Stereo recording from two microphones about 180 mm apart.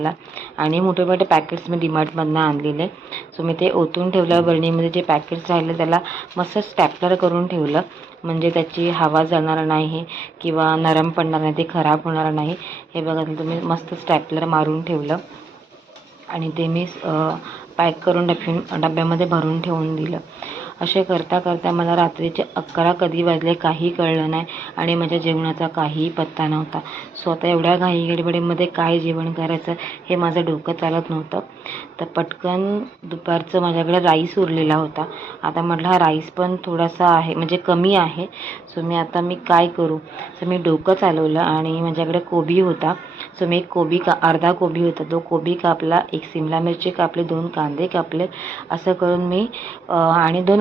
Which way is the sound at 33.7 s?
10° left (ahead or behind).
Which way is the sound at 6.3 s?
15° right (ahead or behind).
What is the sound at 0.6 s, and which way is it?
Speech, 10° left (ahead or behind).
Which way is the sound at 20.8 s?
10° left (ahead or behind).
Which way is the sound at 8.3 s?
10° left (ahead or behind).